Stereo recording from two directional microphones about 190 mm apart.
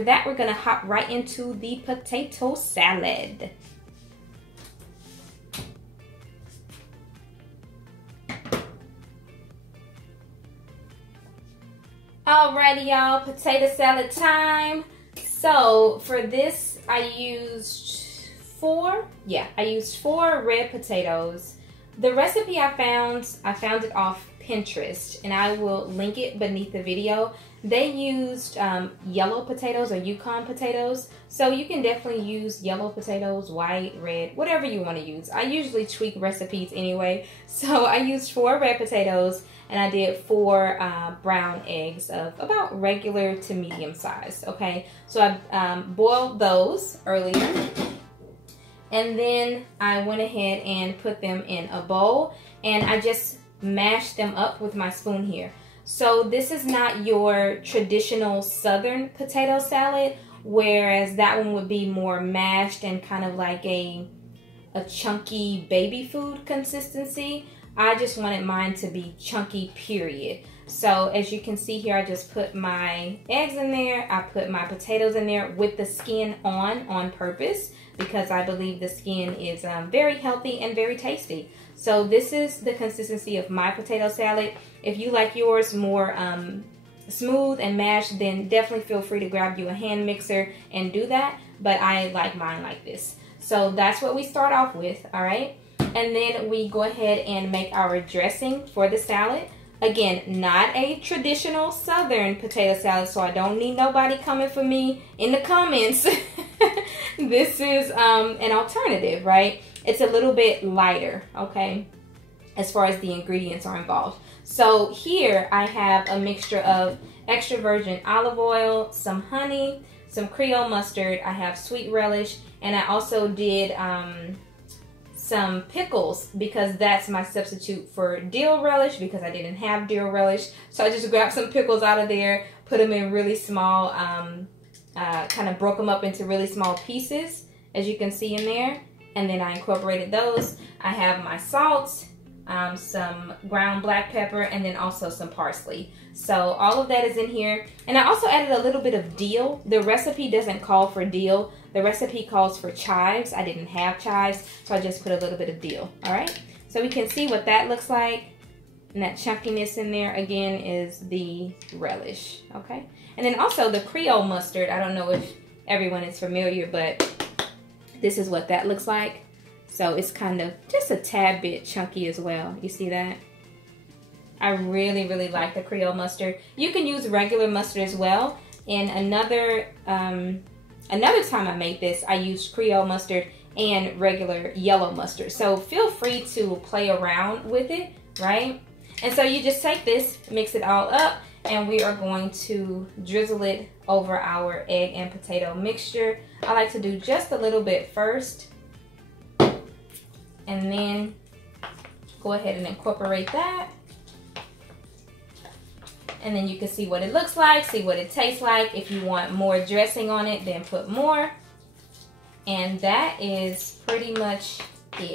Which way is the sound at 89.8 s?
40° right (ahead or behind).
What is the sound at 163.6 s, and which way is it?
A woman's voice, 30° right (ahead or behind).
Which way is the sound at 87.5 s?
35° right (ahead or behind).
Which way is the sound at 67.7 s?
35° right (ahead or behind).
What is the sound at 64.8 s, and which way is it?
A woman's voice, 40° right (ahead or behind).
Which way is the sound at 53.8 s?
35° right (ahead or behind).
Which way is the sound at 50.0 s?
35° right (ahead or behind).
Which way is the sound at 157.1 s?
35° right (ahead or behind).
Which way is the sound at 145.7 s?
30° right (ahead or behind).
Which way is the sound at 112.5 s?
35° right (ahead or behind).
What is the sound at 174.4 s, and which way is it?
A woman's voice, 30° right (ahead or behind).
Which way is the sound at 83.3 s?
35° right (ahead or behind).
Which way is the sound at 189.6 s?
30° right (ahead or behind).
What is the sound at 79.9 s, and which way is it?
A woman's voice, 35° right (ahead or behind).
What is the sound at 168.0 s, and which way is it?
A woman's voice, 35° right (ahead or behind).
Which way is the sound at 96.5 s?
30° right (ahead or behind).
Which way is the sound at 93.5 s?
30° right (ahead or behind).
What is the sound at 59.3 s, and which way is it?
A woman's voice, 40° right (ahead or behind).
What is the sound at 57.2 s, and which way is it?
A woman's voice, 35° right (ahead or behind).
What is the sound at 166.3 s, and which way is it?
A woman's voice, 35° right (ahead or behind).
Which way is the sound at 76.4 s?
35° right (ahead or behind).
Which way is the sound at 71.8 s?
35° right (ahead or behind).